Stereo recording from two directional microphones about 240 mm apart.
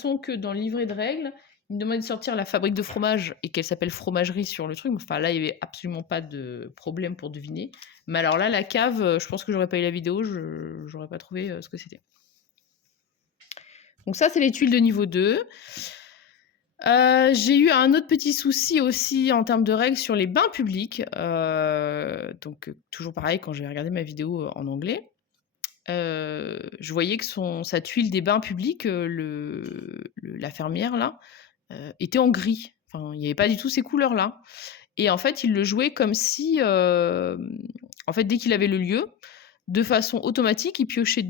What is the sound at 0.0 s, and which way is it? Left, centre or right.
Speech, left.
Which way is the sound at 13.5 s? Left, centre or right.
Left.